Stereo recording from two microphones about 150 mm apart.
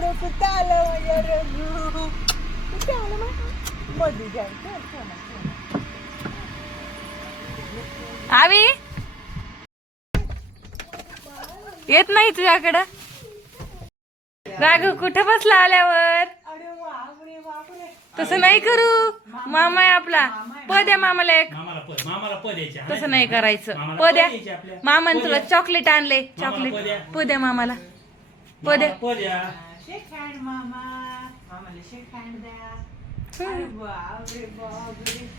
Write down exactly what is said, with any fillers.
आवी येत नाही तुझ्याकडं राघव कुठं बसला आल्यावर तसं नाही करू मामा आहे आपला प द्या मामाला एक तसं नाही करायचं प द्या मामाने तुला चॉकलेट आणले चॉकलेट प द्या मामाला प द्या मामा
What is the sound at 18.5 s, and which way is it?
A woman's voice, 15° left (ahead or behind).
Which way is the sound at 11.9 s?
15° left (ahead or behind).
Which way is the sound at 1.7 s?
15° left (ahead or behind).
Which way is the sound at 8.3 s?
15° left (ahead or behind).